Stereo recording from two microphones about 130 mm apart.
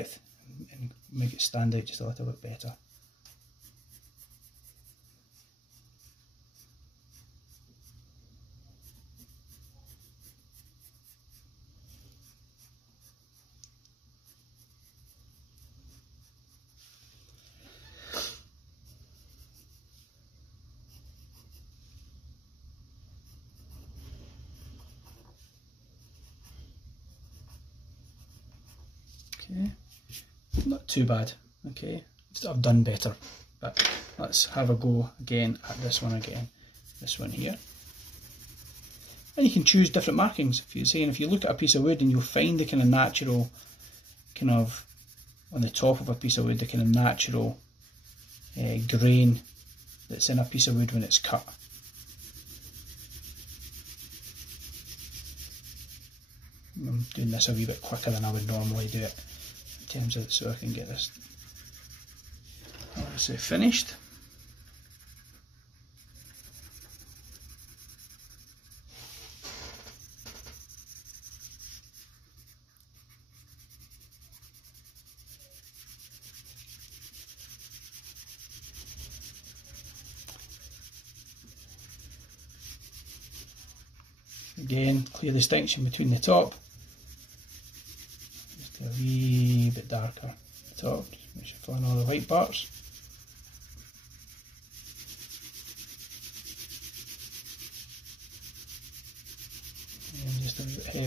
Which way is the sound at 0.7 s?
60° left (ahead or behind).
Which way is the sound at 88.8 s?
60° left (ahead or behind).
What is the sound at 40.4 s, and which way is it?
Speech, 55° left (ahead or behind).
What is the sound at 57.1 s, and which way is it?
Speech, 55° left (ahead or behind).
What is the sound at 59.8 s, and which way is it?
Speech, 50° left (ahead or behind).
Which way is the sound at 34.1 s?
30° left (ahead or behind).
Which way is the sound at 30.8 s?
45° left (ahead or behind).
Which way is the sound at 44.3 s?
55° left (ahead or behind).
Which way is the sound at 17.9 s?
25° left (ahead or behind).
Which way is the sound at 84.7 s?
55° left (ahead or behind).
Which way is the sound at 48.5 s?
45° left (ahead or behind).